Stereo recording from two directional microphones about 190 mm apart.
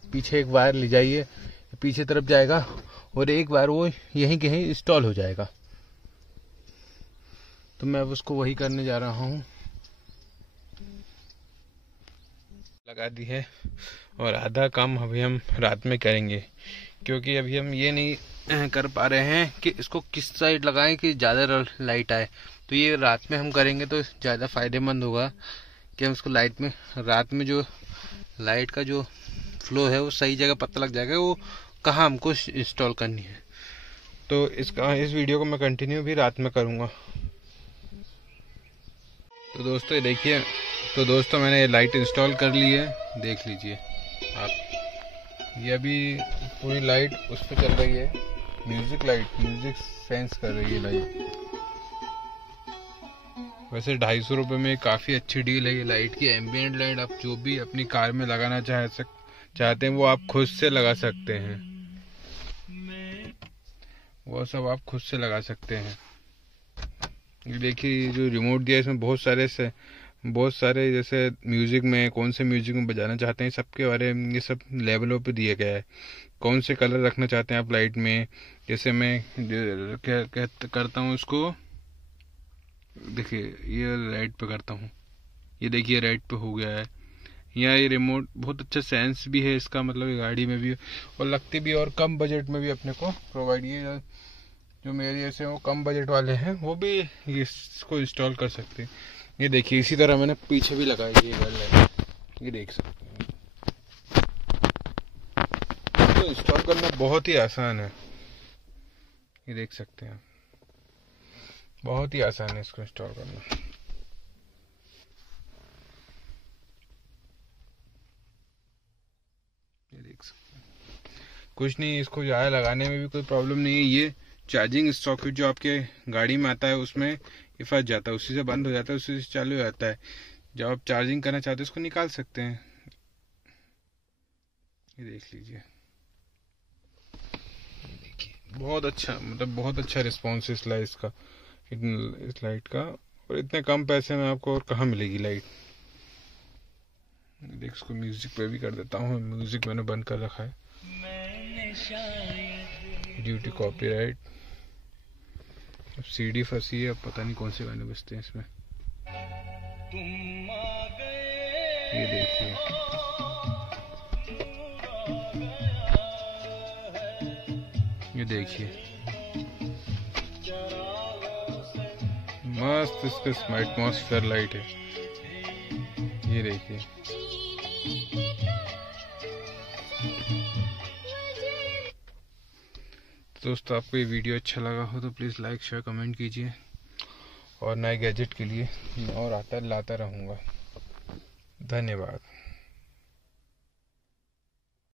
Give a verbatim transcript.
पीछे एक वायर ले जाइए, पीछे तरफ जाएगा और एक वायर वो यहीं कहीं इंस्टॉल हो जाएगा। तो मैं उसको वही करने जा रहा हूँ। लगा दी है और आधा काम अभी हम रात में करेंगे, क्योंकि अभी हम ये नहीं कर पा रहे हैं कि इसको किस साइड लगाएं कि ज़्यादा लाइट आए। तो ये रात में हम करेंगे तो ज़्यादा फ़ायदेमंद होगा कि हम इसको लाइट में, रात में जो लाइट का जो फ्लो है वो सही जगह पता लग जाएगा वो कहाँ हमको इंस्टॉल करनी है। तो इसका इस वीडियो को मैं कंटिन्यू भी रात में करूँगा। तो दोस्तों ये देखिए, तो दोस्तों मैंने ये लाइट इंस्टॉल कर ली है, देख लीजिए आप। ये अभी पूरी लाइट उस पर चल रही है, म्यूजिक लाइट, म्यूजिक सेंस कर रही है लाइट। वैसे ढाई सौ रुपये में काफ़ी अच्छी डील है ये लाइट की। एम्बिएंट लाइट आप जो भी अपनी कार में लगाना चाह सक चाहते हैं वो आप खुद से लगा सकते हैं, वो सब आप खुद से लगा सकते हैं। ये देखिए जो रिमोट दिया है इसमें बहुत सारे से बहुत सारे जैसे म्यूजिक में कौन से म्यूजिक में बजाना चाहते हैं सबके बारे में ये सब लेवलों पे दिया गया है। कौन से कलर रखना चाहते हैं आप लाइट में, जैसे मैं क्या कह, करता हूँ उसको, देखिए ये रेड पे करता हूँ, ये देखिए रेड पे हो गया है। यहाँ ये रिमोट बहुत अच्छा सेंस भी है इसका, मतलब ये गाड़ी में भी और लगती भी, और कम बजट में भी अपने को प्रोवाइड, ये जो मेरे जैसे वो कम बजट वाले हैं वो भी इसको इंस्टॉल कर सकते हैं। ये देखिए इसी तरह मैंने पीछे भी लगाई है ये लाइट, ये देख सकते हैं। तो इंस्टॉल करना बहुत ही आसान है, ये देख सकते हैं, बहुत ही आसान है इसको इंस्टॉल करना। ये देख सकते हैं, कुछ नहीं, इसको ज़्यादा लगाने में भी कोई प्रॉब्लम नहीं है। ये चार्जिंग सॉकेट जो आपके गाड़ी में आता है उसमें ये फंस जाता है, उसी से बंद हो जाता है, उसी से चालू हो जाता है। जब आप चार्जिंग करना चाहते हैं उसको निकाल सकते हैं। ये देख लीजिए, देखिए बहुत अच्छा, मतलब बहुत अच्छा रिस्पॉन्स है इस लाइट का, इस लाइट का। और इतने कम पैसे में आपको और कहाँ मिलेगी लाइट। देख इसको म्यूजिक पे भी कर देता हूँ, म्यूजिक मैंने बंद कर रखा है ड्यू टू कॉपीराइट। अब सीडी फंसी है, अब पता नहीं कौन से गाने बजते हैं इसमें। ये देखिए ये देखिए मस्त इसका एटमॉस्फेयर लाइट है। ये देखिए दोस्तों, आपको ये वीडियो अच्छा लगा हो तो प्लीज़ लाइक शेयर कमेंट कीजिए, और नए गैजेट के लिए और आता लाता रहूँगा। धन्यवाद।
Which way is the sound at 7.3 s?
5° left (ahead or behind).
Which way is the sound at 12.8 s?
5° left (ahead or behind).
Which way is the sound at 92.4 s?
25° right (ahead or behind).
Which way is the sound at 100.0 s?
25° right (ahead or behind).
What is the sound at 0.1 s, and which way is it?
Speech, 10° left (ahead or behind).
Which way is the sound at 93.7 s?
30° right (ahead or behind).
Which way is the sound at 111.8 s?
15° right (ahead or behind).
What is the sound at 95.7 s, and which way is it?
Speech, 25° right (ahead or behind).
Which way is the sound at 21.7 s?
Centre (ahead or behind).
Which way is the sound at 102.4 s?
5° left (ahead or behind).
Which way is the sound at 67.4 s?
10° right (ahead or behind).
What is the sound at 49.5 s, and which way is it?
Speech, 10° right (ahead or behind).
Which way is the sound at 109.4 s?
5° right (ahead or behind).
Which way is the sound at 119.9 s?
5° right (ahead or behind).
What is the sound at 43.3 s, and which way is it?
Speech, centre (ahead or behind).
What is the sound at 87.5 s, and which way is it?
Speech, centre (ahead or behind).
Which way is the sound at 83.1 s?
Centre (ahead or behind).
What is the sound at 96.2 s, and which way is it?
Speech, centre (ahead or behind).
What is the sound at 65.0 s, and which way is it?
Speech, 5° right (ahead or behind).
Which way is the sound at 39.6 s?
Centre (ahead or behind).